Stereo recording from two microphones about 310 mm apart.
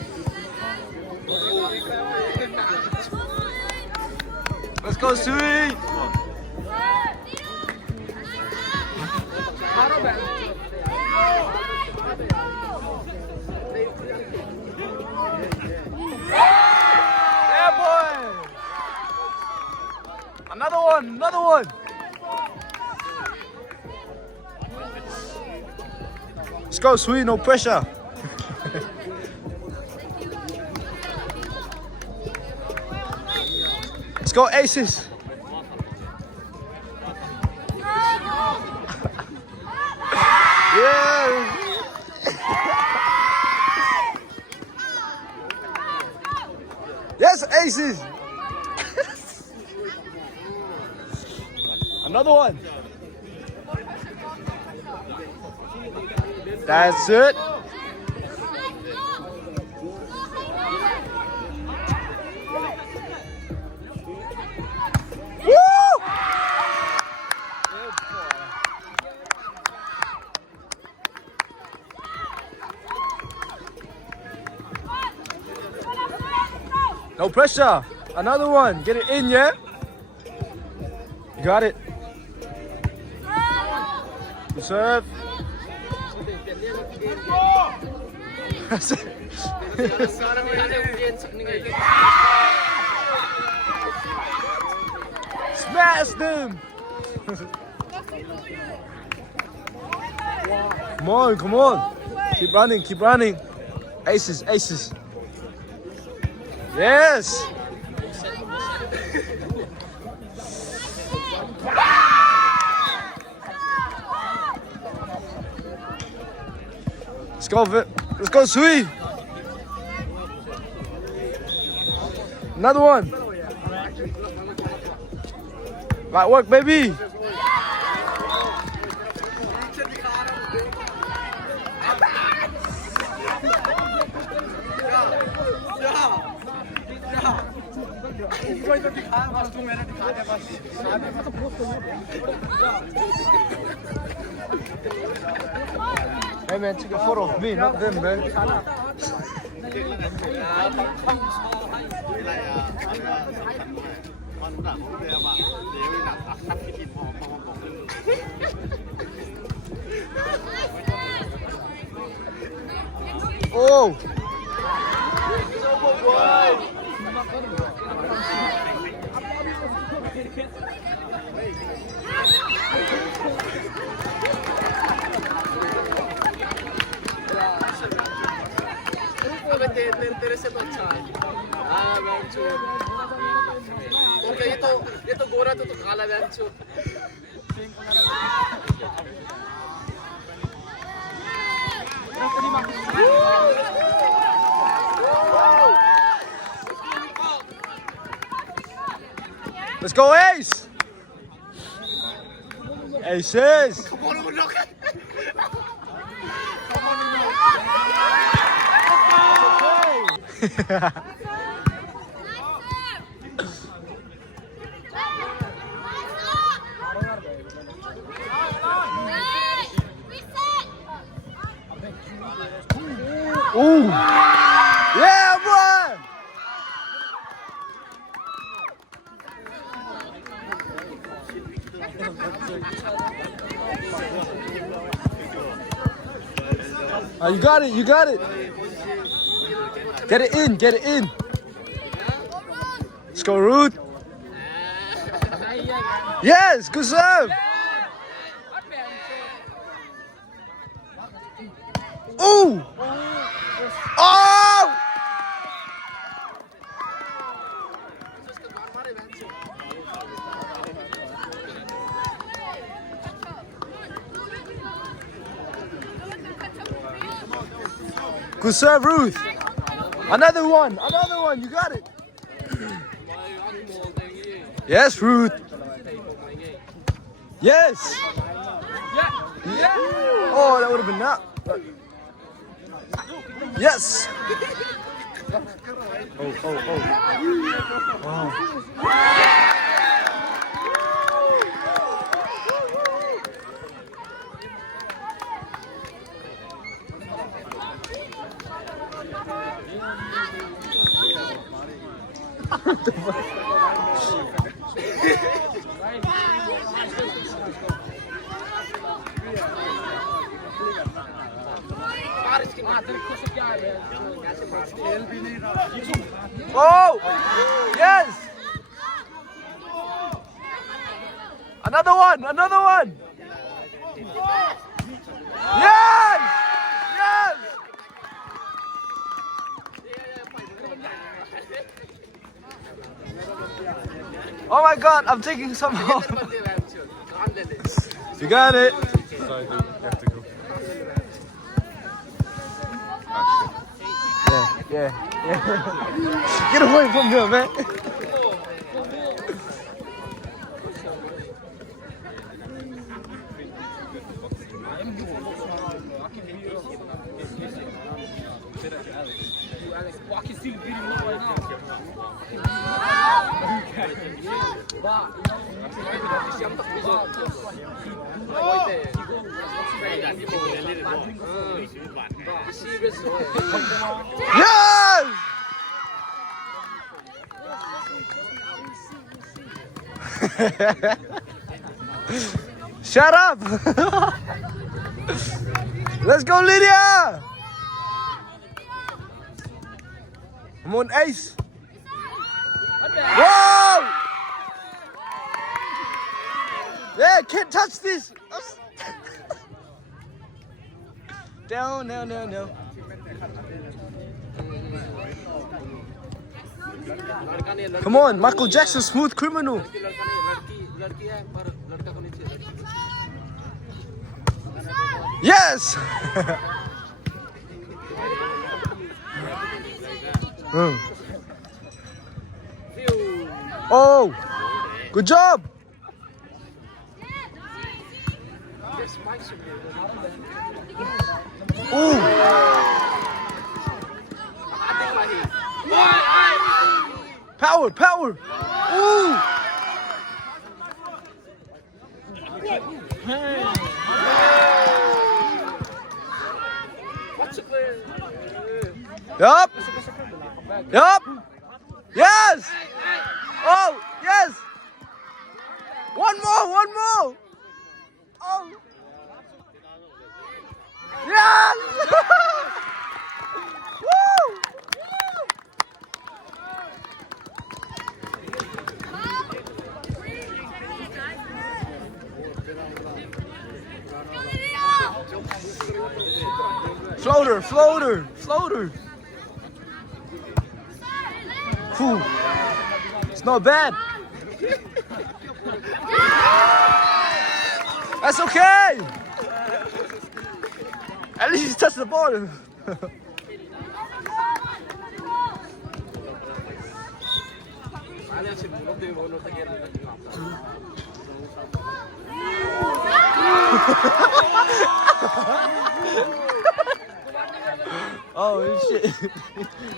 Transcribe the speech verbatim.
Let's go, Sui! Yeah, boy! Another one, another one! Let's go, Sui, no pressure! Let's go, Aces! Yeah! Yes, Aces! Another one! That's it! No pressure. Another one. Get it in, yeah? You got it. Good serve. Smash them. Come on, come on. Keep running, keep running. Aces, aces. Yes! Let's go, let's go, Sui! Another one! Light work, baby! Hey man, take a photo of me, not them, man. Oh! तेरे से तो अच्छा है हाँ बेंचो okay ये तो ये तो गोरा तो तो काला बेंचो Let's go, Ace! Aces! Ooh! Yeah, boy! Oh, you got it, you got it. Get it in, get it in. Let's go, Ruth. Yes, good serve. Ooh! Oh! Good serve, Ruth. Another one, another one, you got it. Yes, Ruth. Yes. Yeah. Yeah. Oh, that would have been that. Yes. Oh, oh, oh. Wow. Oh! Yes! Another one! Another one! Yes! Yes! Oh my god, I'm taking some off. You got it. Sorry, you have to go. Yeah, yeah, yeah. Get away from here, man. Yes! Shut up! Let's go, Lydia! Come on, Ace! Whoa! Yeah, can't touch this! Down, no, no, no. Come on, Michael Jackson, Smooth Criminal. Yes! mm. Oh, good job. Ooh. Power, power. Ooh. Yup. Yup. Yes. Oh, yes. One more, one more. Oh. Yes. Woo. Floater, floater, floater. Whew. It's not bad. That's okay. At least you touched the ball. Oh shit.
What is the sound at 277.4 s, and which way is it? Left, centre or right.
Speech, left.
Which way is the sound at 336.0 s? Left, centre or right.
Left.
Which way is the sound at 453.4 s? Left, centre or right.
Centre.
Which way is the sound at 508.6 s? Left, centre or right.
Centre.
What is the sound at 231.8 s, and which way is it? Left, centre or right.
Chatter, left.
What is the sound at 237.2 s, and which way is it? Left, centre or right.
Speech, centre.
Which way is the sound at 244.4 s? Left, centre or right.
Left.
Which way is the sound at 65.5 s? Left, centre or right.
Centre.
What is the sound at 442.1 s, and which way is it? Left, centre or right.
Chatter, left.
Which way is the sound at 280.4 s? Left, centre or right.
Centre.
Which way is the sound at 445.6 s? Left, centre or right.
Centre.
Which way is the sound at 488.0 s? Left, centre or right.
Centre.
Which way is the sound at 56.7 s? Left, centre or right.
Centre.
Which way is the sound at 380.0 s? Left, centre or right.
Centre.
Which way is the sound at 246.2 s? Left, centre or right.
Centre.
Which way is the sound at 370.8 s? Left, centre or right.
Left.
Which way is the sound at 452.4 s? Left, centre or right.
Left.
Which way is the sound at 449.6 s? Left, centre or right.
Left.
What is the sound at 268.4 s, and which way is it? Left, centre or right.
Speech, centre.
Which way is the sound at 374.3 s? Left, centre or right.
Centre.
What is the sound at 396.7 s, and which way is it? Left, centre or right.
A man's voice, centre.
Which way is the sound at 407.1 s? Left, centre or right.
Left.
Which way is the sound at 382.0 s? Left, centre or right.
Centre.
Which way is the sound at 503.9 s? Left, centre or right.
Centre.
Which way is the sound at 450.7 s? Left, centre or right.
Centre.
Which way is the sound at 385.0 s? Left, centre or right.
Centre.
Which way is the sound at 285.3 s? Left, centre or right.
Left.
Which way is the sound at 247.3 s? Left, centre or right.
Left.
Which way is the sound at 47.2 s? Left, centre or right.
Centre.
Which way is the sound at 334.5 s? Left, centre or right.
Centre.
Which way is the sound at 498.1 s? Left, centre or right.
Left.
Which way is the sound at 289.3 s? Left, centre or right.
Left.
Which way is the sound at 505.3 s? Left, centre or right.
Centre.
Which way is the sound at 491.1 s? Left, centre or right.
Centre.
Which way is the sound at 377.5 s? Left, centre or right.
Centre.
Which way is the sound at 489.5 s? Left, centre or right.
Left.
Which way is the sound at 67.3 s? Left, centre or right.
Centre.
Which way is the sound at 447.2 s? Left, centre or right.
Left.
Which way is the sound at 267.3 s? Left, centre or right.
Centre.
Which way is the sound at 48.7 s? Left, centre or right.
Centre.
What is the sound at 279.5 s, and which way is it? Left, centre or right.
Speech, left.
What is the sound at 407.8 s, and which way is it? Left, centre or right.
Speech, centre.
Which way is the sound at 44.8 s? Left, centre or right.
Right.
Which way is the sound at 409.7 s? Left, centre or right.
Left.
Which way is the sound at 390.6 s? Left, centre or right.
Centre.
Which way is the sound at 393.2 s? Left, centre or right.
Centre.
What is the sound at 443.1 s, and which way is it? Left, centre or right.
Speech, centre.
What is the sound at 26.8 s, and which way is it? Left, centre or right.
Speech, centre.